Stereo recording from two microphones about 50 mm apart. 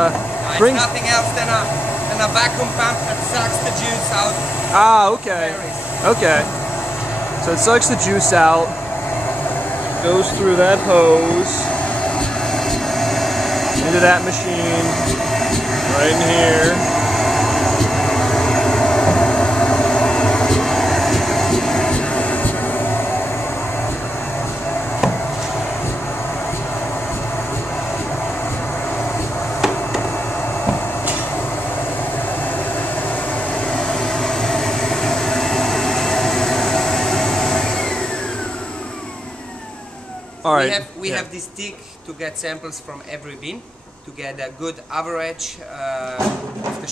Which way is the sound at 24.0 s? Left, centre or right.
Left.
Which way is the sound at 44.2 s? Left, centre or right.
Centre.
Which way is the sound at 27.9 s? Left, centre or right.
Left.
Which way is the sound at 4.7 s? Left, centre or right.
Centre.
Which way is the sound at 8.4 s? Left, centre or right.
Centre.